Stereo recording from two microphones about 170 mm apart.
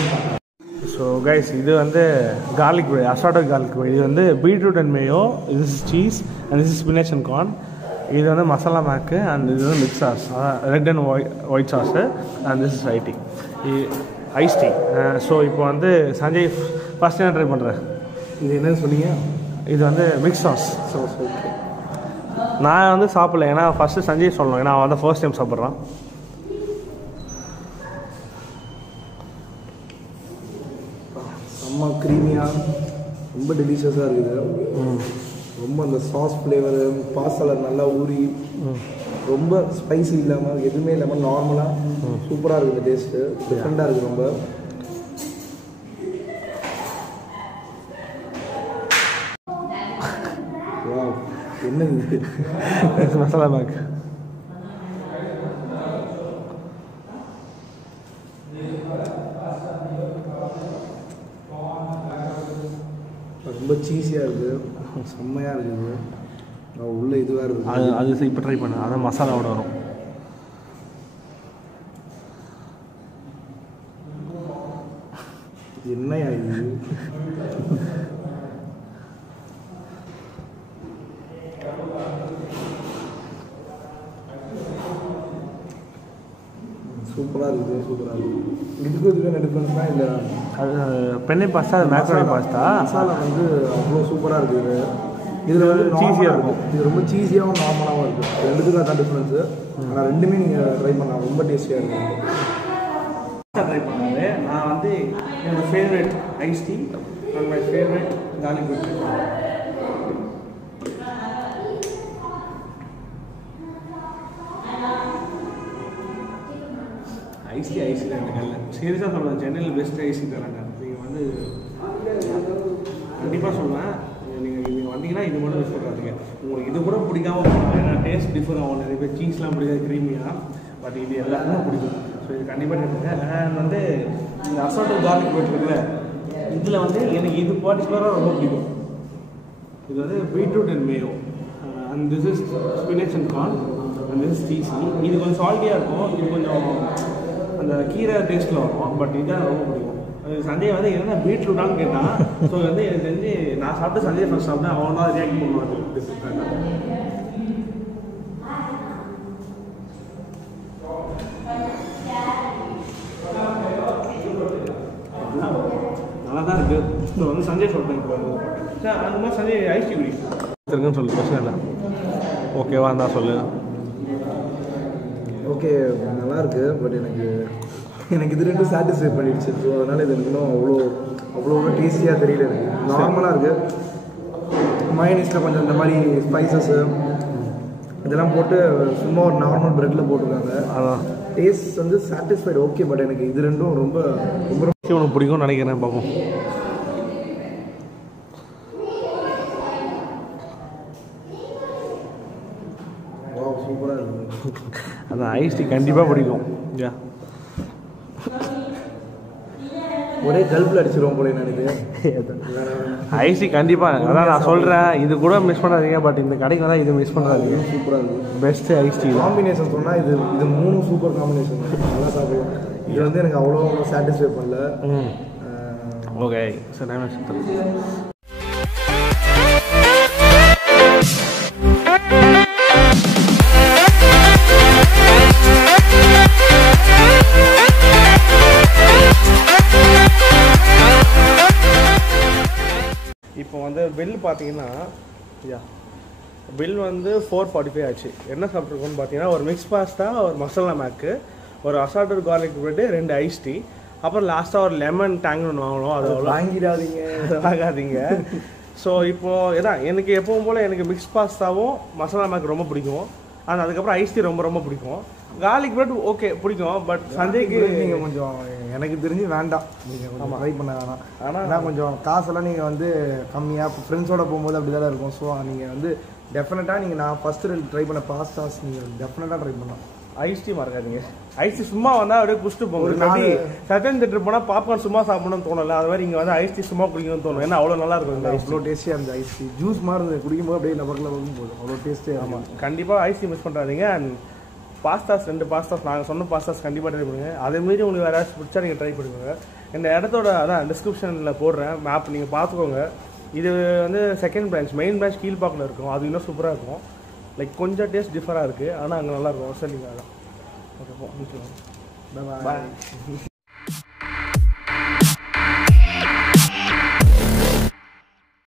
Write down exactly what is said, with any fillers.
So guys இது வந்து garlic bread, assorted garlic bread. இது வந்து beetroot and Mayo, this is cheese and this is spinach and corn. இது வந்து masala மேக்கு and இது வந்து mix sauce, red and white white sauce and this is I T, ice tea. So இப்போ வந்து Sanjay first என்ன try பண்ணுறேன். இது என்னன்னு சொன்னீங்க? இது வந்து மிக்ஸ் சாஸ். Sauce okay. நான் வந்து சாப்பிடல, ஏன்னா ஃபஸ்ட்டு சஞ்சய் சொல்லணும், ஏன்னா அவன் வந்து ஃபர்ஸ்ட் டைம் சாப்பிட்றான். செம்ம க்ரீமியாக ரொம்ப டெலிஷியஸாக இருக்குது. ரொம்ப அந்த சாஸ் ஃப்ளேவரு பாஸ்தால நல்லா ஊறி ரொம்ப ஸ்பைசி இல்லாமல் எதுவுமே இல்லாமல் நார்மலாக சூப்பராக இருக்குது. இந்த டேஸ்ட்டு டிஃப்ரெண்ட்டாக இருக்குது ரொம்ப. என்ன இது மசாலா மேக். ரொம்ப சீஸியாக இருக்குது, செம்மையாக இருக்குது. உள்ள இதுவாக இருக்குது. அது அது இப்போ ட்ரை பண்ண அதான் மசாலாவோட வரும். என்னையா இது? சூப்பராக இருக்குது, சூப்பராக இருக்குது. இதுக்கு இதுக்கு என்ன டிஃப்ரென்ஸ்னால் இல்லை, அது பெண்ணை பாஸ்தா, அது மேக்ரோனி பாஸ்தா. மசாலா வந்து அவ்வளோ சூப்பராக இருக்குது. இதில் வந்து சீஸியாக இருக்கும், இது ரொம்ப சீஸியாகவும் நார்மலாகவும் இருக்குது. ரெண்டுத்துக்கும் தான் டிஃப்ரென்ஸு. ஆனால் ரெண்டுமே நீங்கள் ட்ரை பண்ணலாம், ரொம்ப டேஸ்டியாக இருக்கும். ட்ரை பண்ணாரு. நான் வந்து என்னோடய favourite ice tea and my favourite garlic bread. IC IC தராங்க. சீரியஸாக சொல்லுவேன், சென்னையில் பெஸ்ட் ஐசி தராங்க. நீங்கள் வந்து கண்டிப்பாக சொல்லுவேன், நீங்கள் நீங்கள் வந்தீங்கன்னா இது மட்டும் மிஸ் பண்ணாதீங்க. உங்களுக்கு இது கூட பிடிக்காம போகலாம், ஏன்னா டேஸ்ட் டிஃபர் ஆகும். நிறைய பேர் சீஸ்லாம் பிடிக்காது க்ரீமியாக, பட் இது எல்லாருமே பிடிக்கும். ஸோ இது கண்டிப்பாக எடுத்துங்க. அண்ட் வந்து இந்த அசாட்டட் கார்லிக் ப்ரெட் இருக்குல்ல, இதில் வந்து எனக்கு இது பர்டிகுலராக ரொம்ப பிடிக்கும். இது வந்து beetroot and Mayo and this is spinach and corn and this is cheese. இது கொஞ்சம் சால்ட்டியாக இருக்கும், இது கொஞ்சம் அந்த கீரை டேஸ்ட்டில் வரும், பட் இதுதான் ரொம்ப பிடிக்கும். சஞ்சய் வந்து என்ன பீட்ரூட்டான்னு கேட்டான். ஸோ வந்து எனக்கு தெரிஞ்சு நான் சாப்பிட்டு சஞ்சய் ஃபஸ்ட் சாப்பிட்டேன், அவன் தான் ரியாக்ட் பண்ணுவான். நல்லா தான் இருக்குது. இது வந்து சஞ்சய் சொல்கிறேன். இப்போ சார் அந்த மாதிரி சஞ்சய் ஐசி குடி இருக்குன்னு சொல்லு, பிரச்சனை இல்லை. ஓகேவா இருந்தா சொல்லு. ஓகே நல்லா இருக்குது. பட் எனக்கு எனக்கு இது ரெண்டும் சாட்டிஸ்ஃபை பண்ணிடுச்சு. ஸோ அதனால் இது எனக்கு இன்னும் அவ்வளோ அவ்வளோ அவ்வளோ டேஸ்டியாக தெரியல. எனக்கு நார்மலாக இருக்குது. மயோனீஸில் கொஞ்சம் இந்த மாதிரி ஸ்பைசஸ்ஸு இதெல்லாம் போட்டு சும்மா ஒரு நார்மல் ப்ரெட்டில் போட்டிருக்காங்க. அதான் டேஸ்ட் வந்து சாட்டிஸ்ஃபைடு ஓகே. பட் எனக்கு இது ரெண்டும் ரொம்ப ரொம்ப ரொம்ப உனக்கு பிடிக்கும்னு நினைக்கிறேன். பார்ப்போம். வா சூப்பராக இருக்குது. அந்த ஐஸ் டீ கண்டிப்பாக பிடிக்கும். யா ஒரே கல்பில் அடிச்சிருவோம் போல நினைக்கிறேன். ஐசி கண்டிப்பாக அதான் நான் சொல்கிறேன். இது கூட மிஸ் பண்ணாதீங்க. பட் இந்த கடைக்கு தான் இது மிஸ் பண்ணாதீங்க. சூப்பராக இருக்குது. பெஸ்ட்டு ஐஸ் டீ காம்பினேஷன் சொன்னால் இது இது மூணு சூப்பர் காம்பினேஷன். நல்லா சாப்பிடுவோம். இது வந்து எனக்கு அவ்வளோ அவ்வளோ சாட்டிஸ்ஃபை பண்ணல. ம் ஓகே சார் நான் இப்போ வந்து பில் பார்த்தீங்கன்னா யா பில் வந்து ஃபோர் ஃபார்ட்டி ஃபைவ் ஆச்சு. என்ன சாப்பிட்ருக்கோன்னு பார்த்தீங்கன்னா ஒரு மிக்ஸ் பாஸ்தா, ஒரு மசாலா மேக்கு, ஒரு அசால்டட் கார்லிக் ப்ரெட்டு, ரெண்டு ஐஸ் டீ, அப்புறம் லாஸ்ட்டாக ஒரு லெமன் டேங்க்னு ஒன்று வாங்கணும். அதை வாங்கிடாதீங்க வாங்காதீங்க. ஸோ இப்போது எதான் எனக்கு எப்பவும் போல் எனக்கு மிக்ஸ் பாஸ்தாவும் மசாலா மேக் ரொம்ப பிடிக்கும். ஆனால் அதுக்கப்புறம் ஐஸ் டீ ரொம்ப ரொம்ப பிடிக்கும். கார்லிக் ப்ரெட் ஓகே பிடிக்கும். பட் சண்டேக்கு நீங்கள் கொஞ்சம் எனக்கு தெரிஞ்சு வேண்டாம். நீங்கள் கொஞ்சம் ட்ரை பண்ண வேணாம். ஆனால் கொஞ்சம் காசெல்லாம் நீங்கள் வந்து கம்மியாக ஃப்ரெண்ட்ஸோடு போகும்போது அப்படி தான் இருக்கும். ஸோ நீங்கள் வந்து டெஃபினட்டாக நீங்கள் நான் ஃபஸ்ட்டு ட்ரை பண்ண பாஸ்தாஸ் நீங்கள் டெஃபினட்டாக ட்ரை பண்ணலாம். ஐஸ் டீ மறக்காதீங்க. ஐஸ் டீ சும்மா வந்தால் அப்படியே குடிச்சிட்டு போகும். எப்படி சட்டன் திட்டு போனால் பாப்கார்ன் சும்மா சாப்பிடணும்னு தோணலை. அது மாதிரி இங்கே வந்து ஐஸ் டீ சும்மா குடிக்கணும்னு தோணும். ஏன்னா அவ்வளோ நல்லா இருக்கும். அவ்வளோ டேஸ்டியாக இருந்த ஐஸ் டீ ஜூஸ் மாதிரி இருந்தது. குடிக்கும்போது அப்படியே லபக்கில் வந்து போதும். அவ்வளோ டேஸ்ட்டியாக. ஆமாம் கண்டிப்பாக ice tea miss பண்ணுறாதீங்க. And pastas ரெண்டு பாஸ்தாஸ் நாங்கள் சொன்ன பாஸ்தாஸ் கண்டிப்பாக ட்ரை பண்ணுங்கள். அதேமாரி உங்களுக்கு வேறு ஏதாச்சும் பிடிச்சா நீங்கள் ட்ரை பண்ணுங்க. இந்த இடத்தோட அதான் டிஸ்கிரிப்ஷனில் போடுறேன் மேப், நீங்கள் பார்த்துக்கோங்க. இது வந்து செகண்ட் பிரான்ச். மெயின் பிரான்ச் கீழ்பாக்கில் இருக்கும். அது இன்னும் சூப்பராக இருக்கும். லைக் கொஞ்சம் டேஸ்ட் டிஃபராக இருக்குது. ஆனால் அங்கே நல்லாயிருக்கும். சரி நீங்கள் அதான் ஓகே போ. பாய்.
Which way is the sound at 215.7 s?
15° left (ahead or behind).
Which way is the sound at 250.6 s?
Centre (ahead or behind).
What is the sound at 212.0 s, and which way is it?
A man's voice, 20° left (ahead or behind).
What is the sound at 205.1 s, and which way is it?
A man's voice, 5° left (ahead or behind).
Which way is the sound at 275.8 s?
10° right (ahead or behind).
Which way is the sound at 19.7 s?
20° right (ahead or behind).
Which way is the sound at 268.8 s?
10° right (ahead or behind).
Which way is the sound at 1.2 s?
15° right (ahead or behind).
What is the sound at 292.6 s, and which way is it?
A man's voice, 15° left (ahead or behind).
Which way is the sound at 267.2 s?
15° left (ahead or behind).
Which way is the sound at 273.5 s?
20° right (ahead or behind).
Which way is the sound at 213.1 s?
Centre (ahead or behind).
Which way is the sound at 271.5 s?
15° right (ahead or behind).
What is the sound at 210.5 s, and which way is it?
A man's voice, 5° right (ahead or behind).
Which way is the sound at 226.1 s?
Centre (ahead or behind).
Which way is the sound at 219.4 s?
Centre (ahead or behind).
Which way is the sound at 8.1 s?
20° right (ahead or behind).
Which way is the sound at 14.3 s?
Centre (ahead or behind).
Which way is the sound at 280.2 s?
20° left (ahead or behind).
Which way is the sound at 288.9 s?
5° right (ahead or behind).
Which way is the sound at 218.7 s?
10° right (ahead or behind).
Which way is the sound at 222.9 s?
Centre (ahead or behind).